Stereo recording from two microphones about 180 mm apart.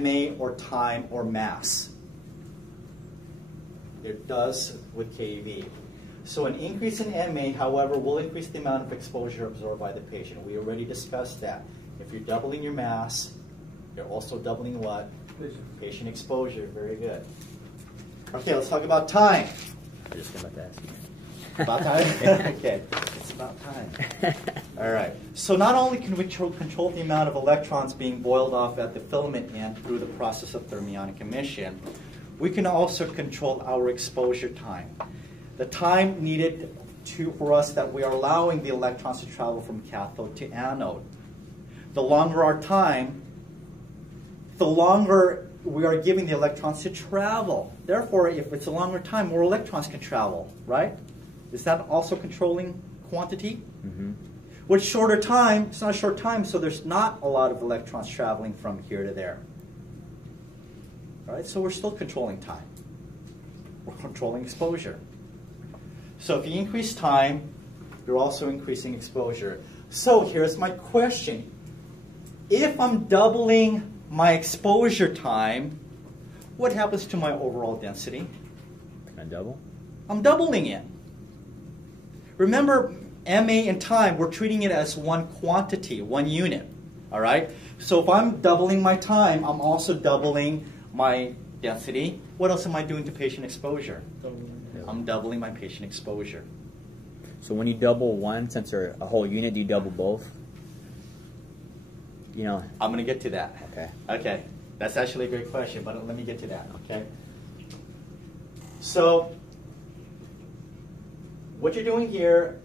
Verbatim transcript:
M A or time or mass. It does with K E V. So an increase in M A, however, will increase the amount of exposure absorbed by the patient. We already discussed that. If you're doubling your mass, you're also doubling what? Vision. Patient exposure. Very good. Okay, let's talk about time. I'm just about to ask you. About time? Okay, it's about time. All right. So not only can we control the amount of electrons being boiled off at the filament end through the process of thermionic emission, we can also control our exposure time. The time needed to, for us that we are allowing the electrons to travel from cathode to anode. The longer our time, the longer we are giving the electrons to travel. Therefore, if it's a longer time, more electrons can travel, right? Is that also controlling quantity? Mm-hmm. With shorter time, it's not a short time, so there's not a lot of electrons traveling from here to there. All right, so we're still controlling time. We're controlling exposure. So if you increase time, you're also increasing exposure. So here's my question. If I'm doubling my exposure time, what happens to my overall density? Can I double? I'm doubling it. Remember, M A and time, we're treating it as one quantity, one unit. All right? So if I'm doubling my time, I'm also doubling my density. What else am I doing to patient exposure? I'm doubling my patient exposure. So when you double one, since they're a whole unit, do you double both? You know. I'm going to get to that. Okay. Okay. That's actually a great question, but let me get to that. Okay. So what you're doing here,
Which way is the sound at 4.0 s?
20° left (ahead or behind).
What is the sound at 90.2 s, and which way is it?
Speech, 15° right (ahead or behind).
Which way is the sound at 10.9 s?
20° left (ahead or behind).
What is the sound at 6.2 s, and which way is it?
Speech, 20° left (ahead or behind).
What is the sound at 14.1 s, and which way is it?
Speech, 20° left (ahead or behind).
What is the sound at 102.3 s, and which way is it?
A man's voice, 15° left (ahead or behind).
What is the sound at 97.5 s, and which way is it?
Speech, 15° left (ahead or behind).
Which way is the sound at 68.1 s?
20° left (ahead or behind).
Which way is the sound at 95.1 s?
5° right (ahead or behind).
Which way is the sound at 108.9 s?
10° left (ahead or behind).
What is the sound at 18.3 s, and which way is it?
Speech, 20° left (ahead or behind).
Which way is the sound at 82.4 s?
Centre (ahead or behind).